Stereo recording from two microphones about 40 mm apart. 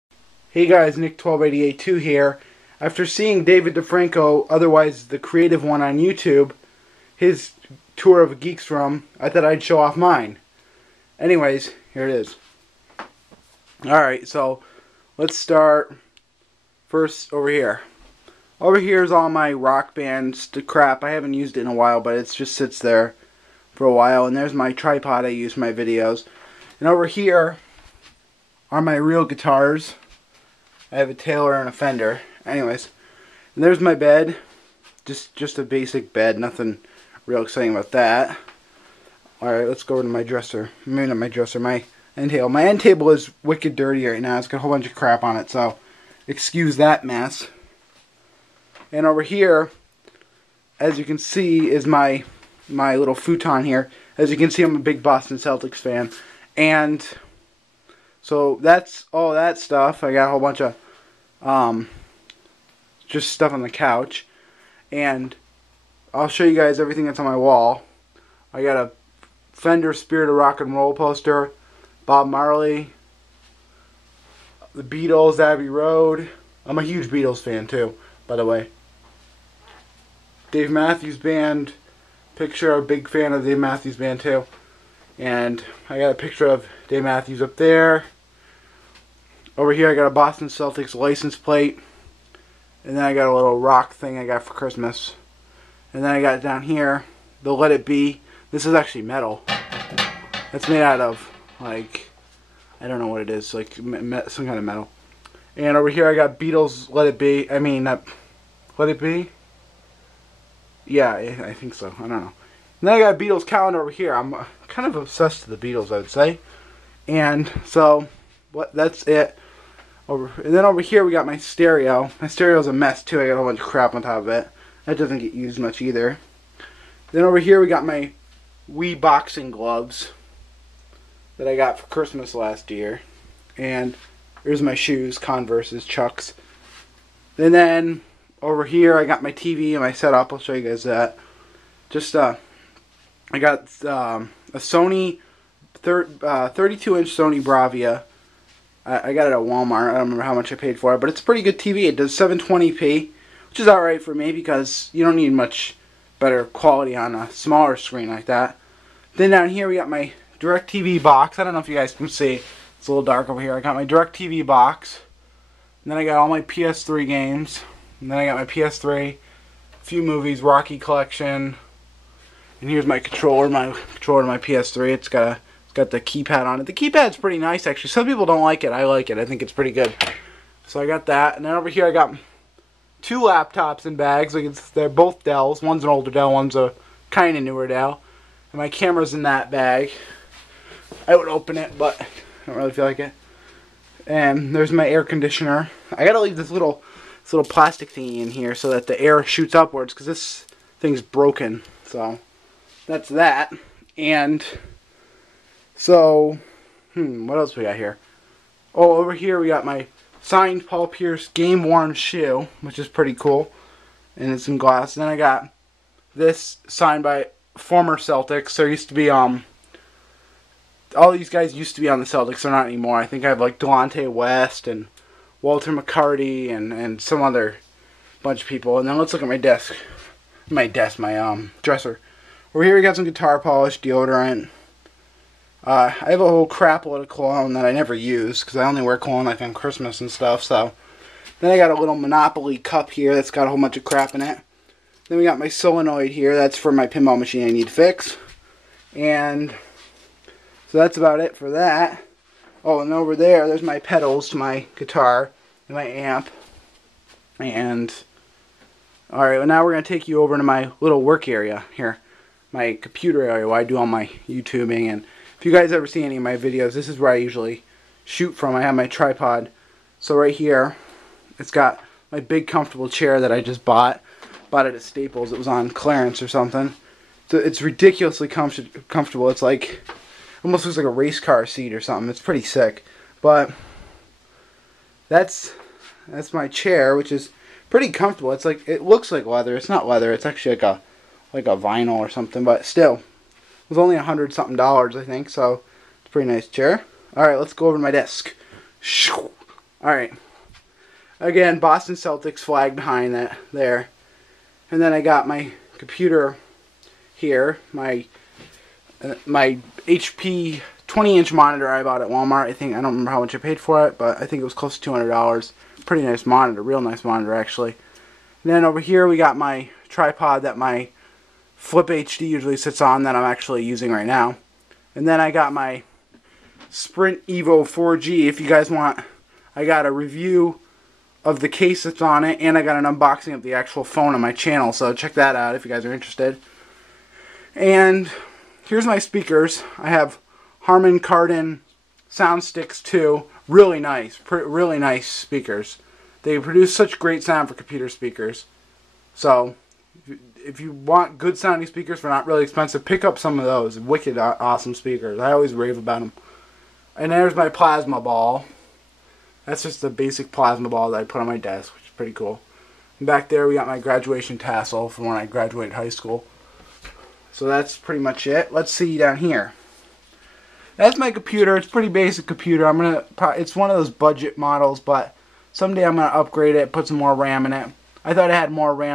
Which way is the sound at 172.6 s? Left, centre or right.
Centre.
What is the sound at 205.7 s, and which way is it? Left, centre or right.
Speech, left.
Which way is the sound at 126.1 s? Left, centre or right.
Centre.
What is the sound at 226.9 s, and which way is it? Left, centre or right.
Speech, left.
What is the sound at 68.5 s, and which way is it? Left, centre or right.
Speech, centre.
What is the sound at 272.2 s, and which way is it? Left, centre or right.
Speech, right.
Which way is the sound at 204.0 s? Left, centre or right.
Right.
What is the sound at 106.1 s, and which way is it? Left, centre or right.
Speech, centre.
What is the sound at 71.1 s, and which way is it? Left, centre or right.
Speech, centre.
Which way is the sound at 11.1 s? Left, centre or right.
Centre.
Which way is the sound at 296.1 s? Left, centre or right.
Centre.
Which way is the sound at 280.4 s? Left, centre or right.
Centre.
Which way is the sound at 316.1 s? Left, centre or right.
Left.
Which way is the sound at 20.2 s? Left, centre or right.
Left.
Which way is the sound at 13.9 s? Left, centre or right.
Centre.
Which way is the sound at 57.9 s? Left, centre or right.
Centre.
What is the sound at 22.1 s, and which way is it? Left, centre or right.
Speech, left.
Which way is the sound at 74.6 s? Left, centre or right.
Centre.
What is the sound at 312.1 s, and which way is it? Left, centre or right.
Speech, centre.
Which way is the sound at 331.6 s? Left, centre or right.
Centre.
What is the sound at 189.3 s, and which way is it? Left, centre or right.
Speech, left.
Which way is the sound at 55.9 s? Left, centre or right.
Centre.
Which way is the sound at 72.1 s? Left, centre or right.
Left.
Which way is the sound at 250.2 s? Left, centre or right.
Left.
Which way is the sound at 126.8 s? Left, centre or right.
Centre.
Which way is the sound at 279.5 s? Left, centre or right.
Centre.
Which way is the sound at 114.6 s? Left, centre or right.
Centre.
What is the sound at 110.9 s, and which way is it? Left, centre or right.
Speech, left.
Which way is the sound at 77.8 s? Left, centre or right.
Centre.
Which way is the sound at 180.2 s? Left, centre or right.
Centre.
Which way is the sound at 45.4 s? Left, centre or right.
Left.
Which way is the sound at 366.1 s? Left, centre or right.
Centre.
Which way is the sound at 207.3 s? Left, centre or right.
Left.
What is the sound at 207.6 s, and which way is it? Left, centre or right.
Speech, centre.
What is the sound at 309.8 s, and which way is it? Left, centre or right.
A man's voice, centre.